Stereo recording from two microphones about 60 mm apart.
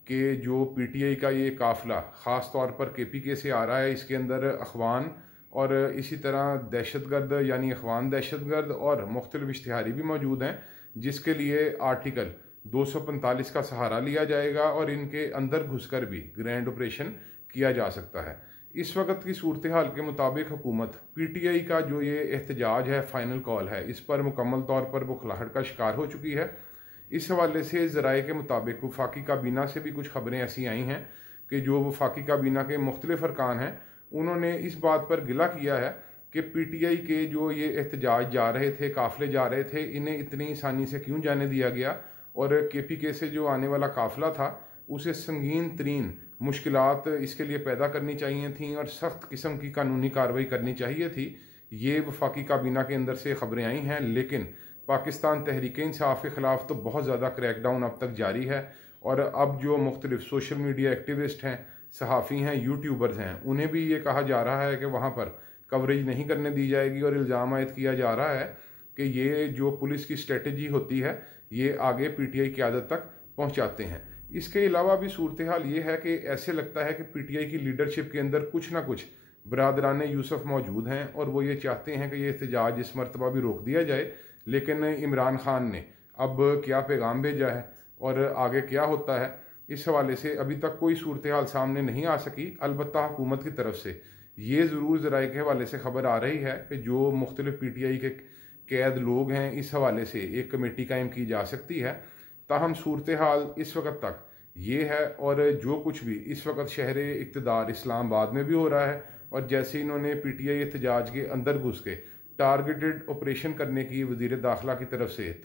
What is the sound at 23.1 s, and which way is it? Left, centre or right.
Speech, left.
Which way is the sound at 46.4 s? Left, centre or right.
Left.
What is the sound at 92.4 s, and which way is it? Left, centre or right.
Speech, left.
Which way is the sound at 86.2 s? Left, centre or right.
Left.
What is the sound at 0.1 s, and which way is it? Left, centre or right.
Speech, left.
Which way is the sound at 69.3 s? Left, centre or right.
Left.